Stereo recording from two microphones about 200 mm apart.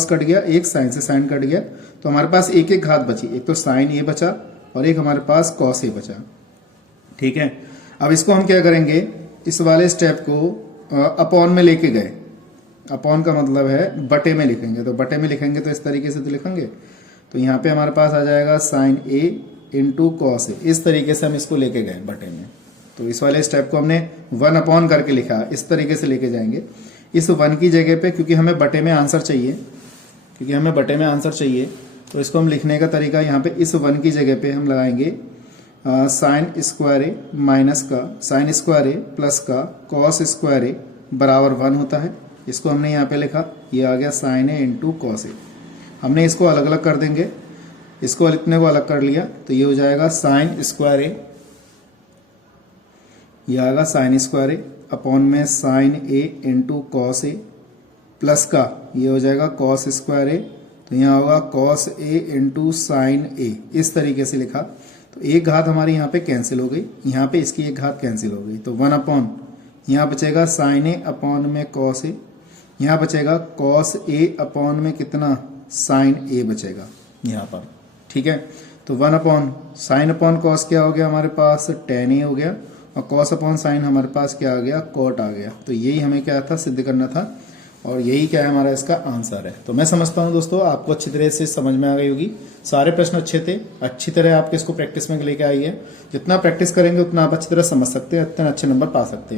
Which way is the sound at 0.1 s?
55° left (ahead or behind).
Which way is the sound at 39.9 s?
50° left (ahead or behind).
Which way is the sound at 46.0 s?
50° left (ahead or behind).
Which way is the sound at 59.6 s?
50° left (ahead or behind).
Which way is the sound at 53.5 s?
50° left (ahead or behind).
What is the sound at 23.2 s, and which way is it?
Speech, 50° left (ahead or behind).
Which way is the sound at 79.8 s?
50° left (ahead or behind).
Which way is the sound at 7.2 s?
50° left (ahead or behind).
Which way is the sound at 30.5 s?
35° left (ahead or behind).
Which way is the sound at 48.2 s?
50° left (ahead or behind).